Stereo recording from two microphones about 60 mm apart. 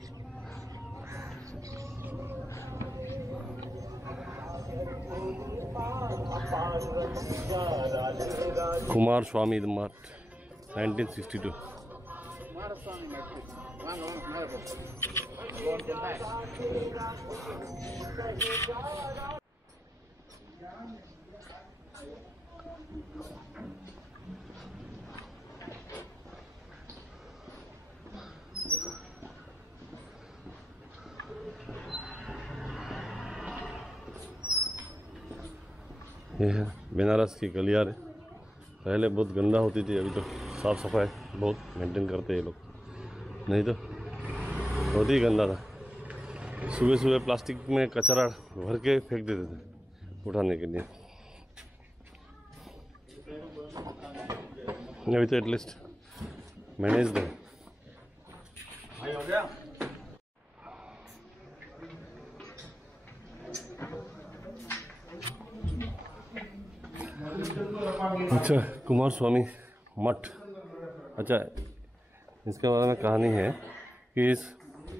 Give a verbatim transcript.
Kumar Swamy the Mart, nineteen sixty-two. ये है बनारस की गलियारे। पहले बहुत गंदा होती थी, अभी तो साफ़ सफाई बहुत मेंटेन करते हैं ये लोग, नहीं तो बहुत ही गंदा था। सुबह सुबह प्लास्टिक में कचरा भर के फेंक देते थे उठाने के लिए। अभी तो एटलीस्ट मैनेज है। अच्छा, कुमार स्वामी मठ। अच्छा, इसके बारे में कहानी है कि इस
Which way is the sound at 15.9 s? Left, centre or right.
Right.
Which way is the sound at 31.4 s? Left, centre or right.
Centre.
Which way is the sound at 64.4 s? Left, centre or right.
Left.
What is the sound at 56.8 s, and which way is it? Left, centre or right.
Speech, centre.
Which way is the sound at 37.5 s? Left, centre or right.
Centre.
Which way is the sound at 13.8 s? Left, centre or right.
Right.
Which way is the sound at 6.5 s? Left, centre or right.
Right.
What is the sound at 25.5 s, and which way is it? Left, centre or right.
Train, left.